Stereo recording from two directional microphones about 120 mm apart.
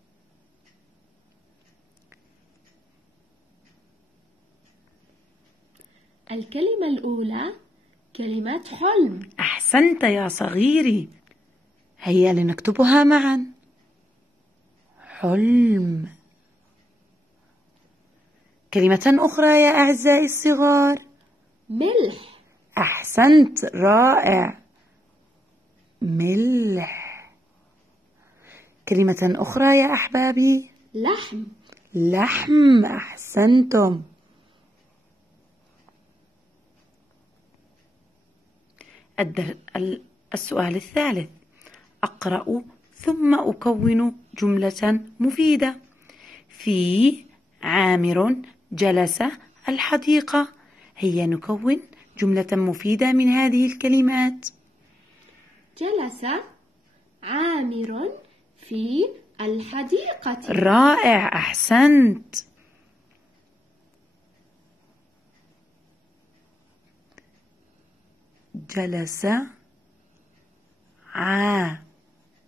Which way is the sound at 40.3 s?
5° left (ahead or behind).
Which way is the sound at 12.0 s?
5° right (ahead or behind).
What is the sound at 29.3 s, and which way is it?
Speech, 20° right (ahead or behind).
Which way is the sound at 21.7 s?
55° right (ahead or behind).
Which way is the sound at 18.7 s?
10° right (ahead or behind).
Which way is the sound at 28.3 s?
20° right (ahead or behind).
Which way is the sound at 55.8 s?
55° right (ahead or behind).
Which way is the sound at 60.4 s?
5° right (ahead or behind).